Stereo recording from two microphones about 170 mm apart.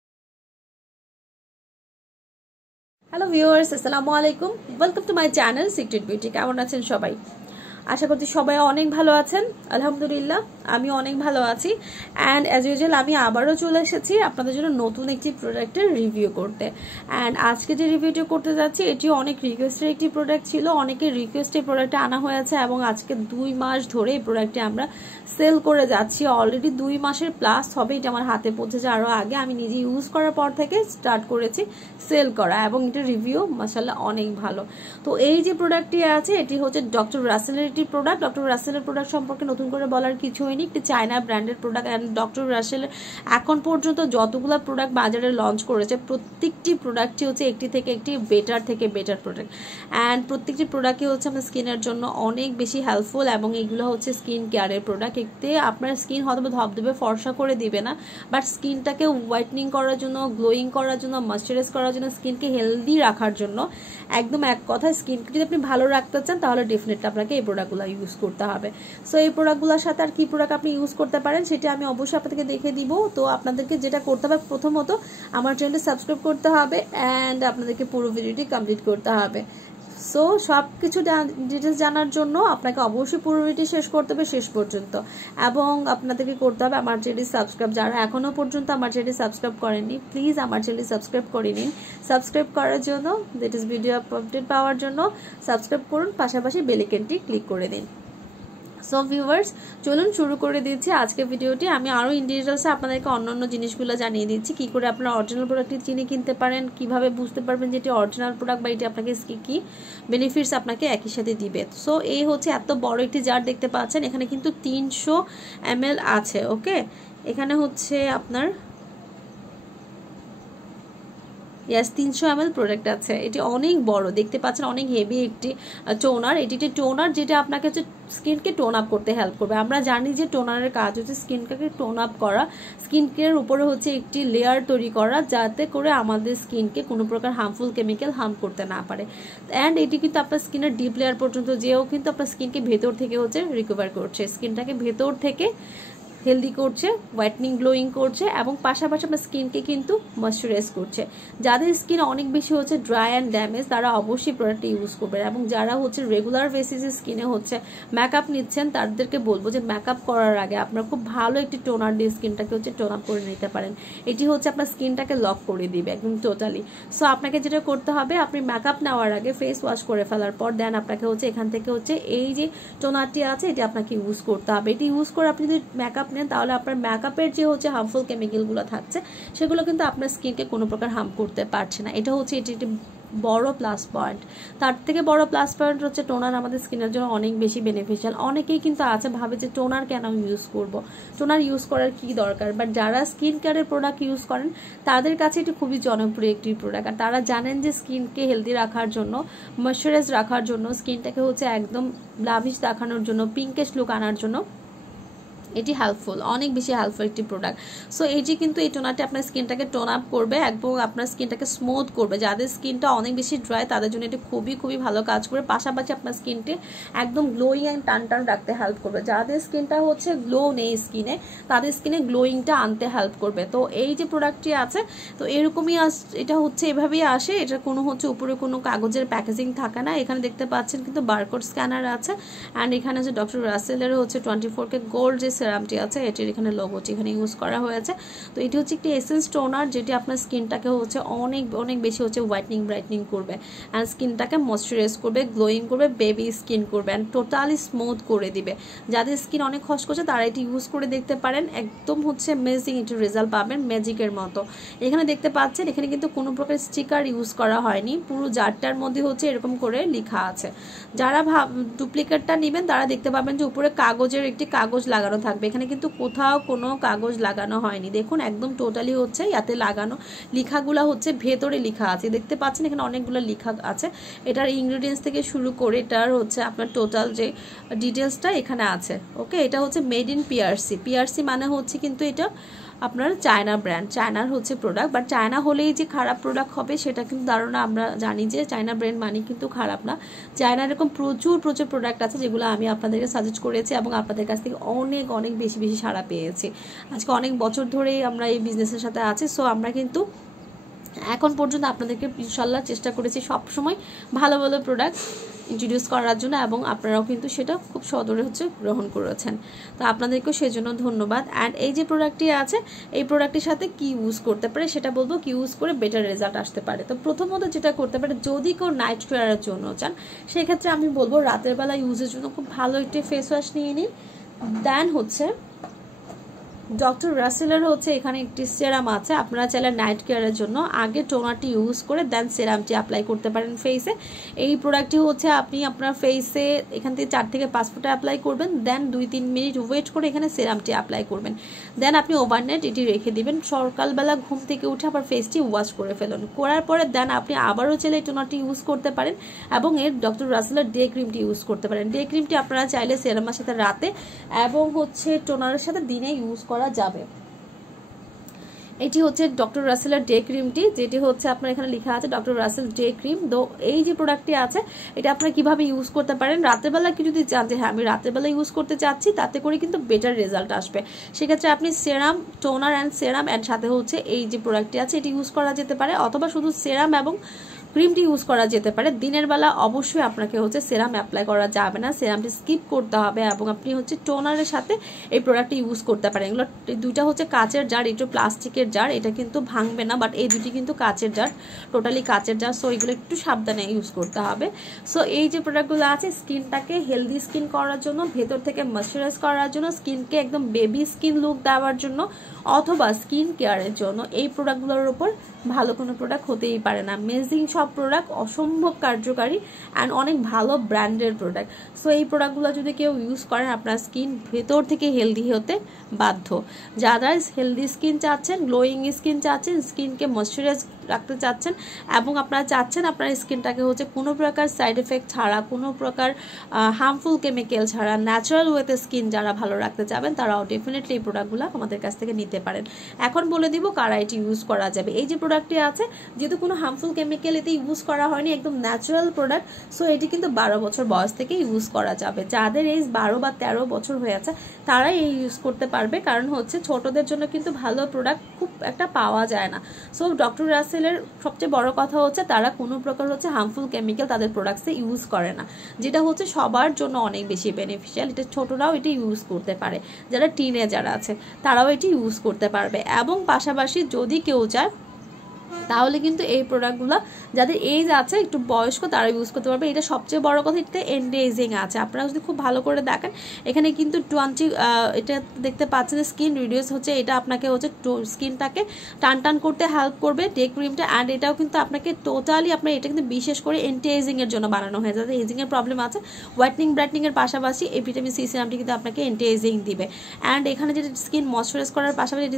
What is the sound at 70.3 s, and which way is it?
A woman's voice, 15° right (ahead or behind).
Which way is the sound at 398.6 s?
10° right (ahead or behind).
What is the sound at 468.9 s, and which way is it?
A woman's voice, 5° right (ahead or behind).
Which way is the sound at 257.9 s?
Centre (ahead or behind).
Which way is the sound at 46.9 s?
5° right (ahead or behind).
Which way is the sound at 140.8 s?
5° right (ahead or behind).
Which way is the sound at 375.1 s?
5° right (ahead or behind).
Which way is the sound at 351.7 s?
5° right (ahead or behind).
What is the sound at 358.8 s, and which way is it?
A woman's voice, 5° right (ahead or behind).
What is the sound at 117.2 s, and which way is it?
A woman's voice, centre (ahead or behind).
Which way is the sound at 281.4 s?
Centre (ahead or behind).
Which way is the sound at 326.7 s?
15° right (ahead or behind).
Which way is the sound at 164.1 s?
10° right (ahead or behind).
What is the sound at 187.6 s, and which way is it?
A woman's voice, 10° right (ahead or behind).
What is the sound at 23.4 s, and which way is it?
A woman's voice, 5° right (ahead or behind).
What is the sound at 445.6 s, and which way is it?
A woman's voice, 10° right (ahead or behind).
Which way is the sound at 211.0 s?
Centre (ahead or behind).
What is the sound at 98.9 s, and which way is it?
A woman's voice, 15° right (ahead or behind).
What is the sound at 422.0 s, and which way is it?
A woman's voice, centre (ahead or behind).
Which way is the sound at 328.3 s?
5° right (ahead or behind).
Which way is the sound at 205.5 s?
5° right (ahead or behind).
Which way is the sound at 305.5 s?
5° right (ahead or behind).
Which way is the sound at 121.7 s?
Centre (ahead or behind).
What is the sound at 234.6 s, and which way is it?
A woman's voice, centre (ahead or behind).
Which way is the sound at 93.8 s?
15° right (ahead or behind).